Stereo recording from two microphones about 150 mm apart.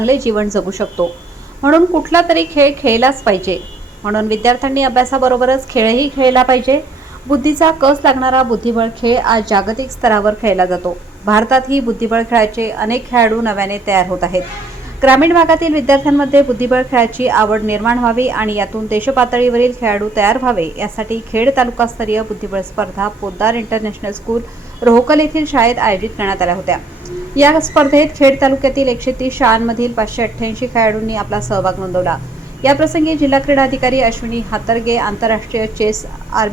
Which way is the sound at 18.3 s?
15° right (ahead or behind).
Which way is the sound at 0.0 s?
20° right (ahead or behind).